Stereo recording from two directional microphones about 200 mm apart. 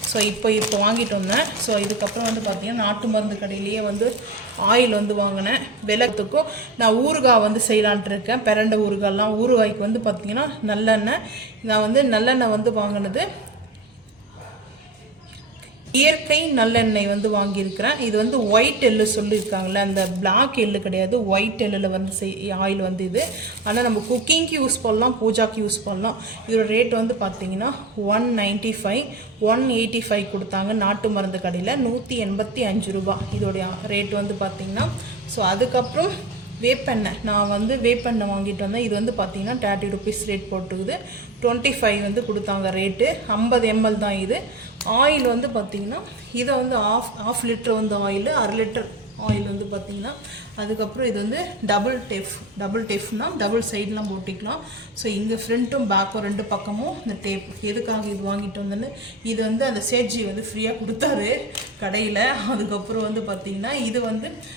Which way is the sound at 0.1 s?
55° right (ahead or behind).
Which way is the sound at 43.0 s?
55° right (ahead or behind).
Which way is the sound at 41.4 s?
55° right (ahead or behind).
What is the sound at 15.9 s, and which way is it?
A man's voice, 55° right (ahead or behind).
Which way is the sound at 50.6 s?
60° right (ahead or behind).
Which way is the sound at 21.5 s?
45° right (ahead or behind).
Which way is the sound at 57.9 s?
60° right (ahead or behind).